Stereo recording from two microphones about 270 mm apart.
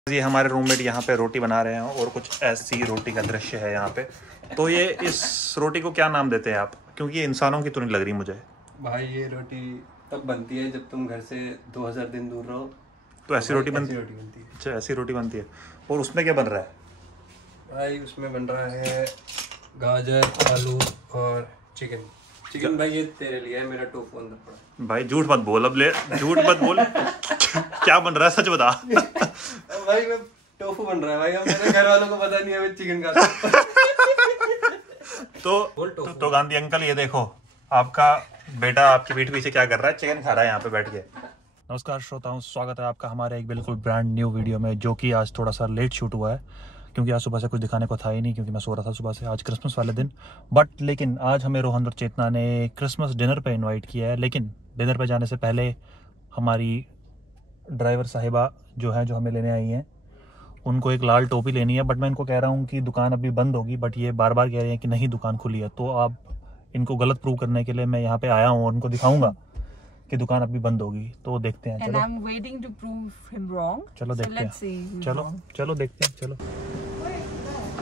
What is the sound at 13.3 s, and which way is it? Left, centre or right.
Speech, centre.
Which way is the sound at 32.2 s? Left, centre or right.
Centre.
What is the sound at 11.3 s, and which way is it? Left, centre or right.
Speech, centre.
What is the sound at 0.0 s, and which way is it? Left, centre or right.
Speech, centre.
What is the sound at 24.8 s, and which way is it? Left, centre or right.
Speech, centre.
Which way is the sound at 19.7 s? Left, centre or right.
Right.